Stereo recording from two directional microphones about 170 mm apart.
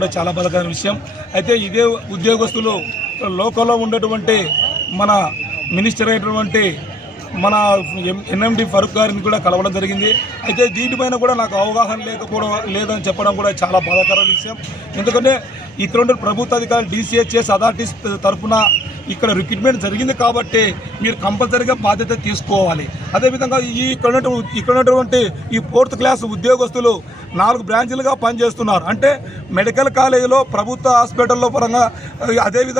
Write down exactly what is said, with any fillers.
చాలా బాధాకరమైన విషయం. అయితే ఇదే ఉద్యోగస్తులు లోకల్లో ఉన్నటువంటి మన మినిస్టర్ అయినటువంటి మన ఎన్ఎండి ఫరూక్ గారిని కూడా కలవడం జరిగింది. అయితే దీనిపైన కూడా నాకు అవగాహన లేకపోవడం లేదని చెప్పడం కూడా చాలా బాధాకరమైన విషయం. ఎందుకంటే ఇక్కడ ఉండే ప్రభుత్వ అధికారులు డిసిహెచ్ఎస్ అథారిటీస్ తరఫున ఇక్కడ రిక్రూట్మెంట్ జరిగింది కాబట్టి మీరు కంపల్సరీగా బాధ్యత తీసుకోవాలి. అదేవిధంగా ఈ ఇక్కడ ఇక్కడ ఉన్నటువంటి ఈ ఫోర్త్ క్లాస్ ఉద్యోగస్తులు నాలుగు బ్రాంచ్లుగా పనిచేస్తున్నారు. అంటే మెడికల్ కాలేజీలో, ప్రభుత్వ హాస్పిటల్లో పరంగా, అదేవిధంగా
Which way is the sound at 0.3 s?
15° left (ahead or behind).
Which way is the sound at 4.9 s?
25° left (ahead or behind).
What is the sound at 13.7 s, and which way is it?
A man's voice, 15° left (ahead or behind).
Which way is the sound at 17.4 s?
25° left (ahead or behind).